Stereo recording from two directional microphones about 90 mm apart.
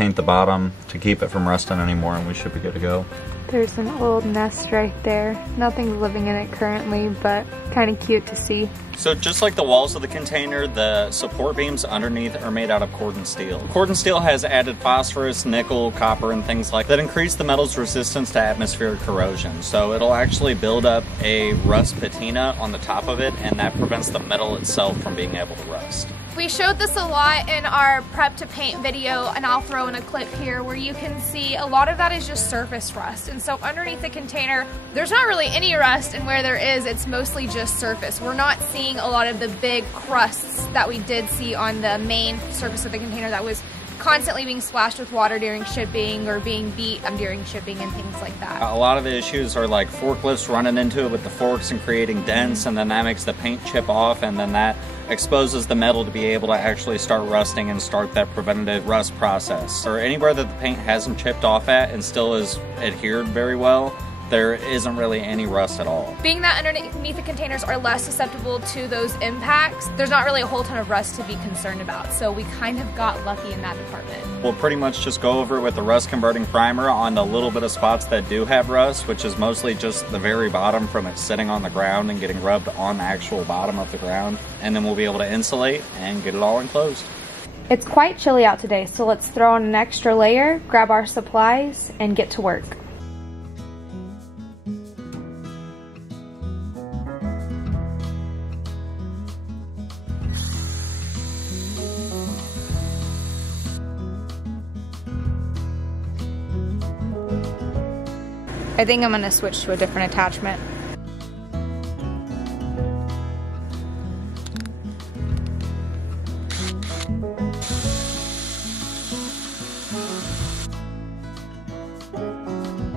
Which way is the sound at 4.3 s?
20° left (ahead or behind).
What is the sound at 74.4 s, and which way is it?
Speech, 10° right (ahead or behind).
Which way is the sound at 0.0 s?
10° left (ahead or behind).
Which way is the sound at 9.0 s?
10° right (ahead or behind).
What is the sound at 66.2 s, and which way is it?
Speech, 10° left (ahead or behind).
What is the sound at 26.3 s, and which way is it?
A woman's voice, 5° left (ahead or behind).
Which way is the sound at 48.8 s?
10° right (ahead or behind).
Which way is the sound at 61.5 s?
5° right (ahead or behind).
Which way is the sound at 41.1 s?
10° left (ahead or behind).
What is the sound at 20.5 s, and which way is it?
Speech, 10° right (ahead or behind).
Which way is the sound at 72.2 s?
5° left (ahead or behind).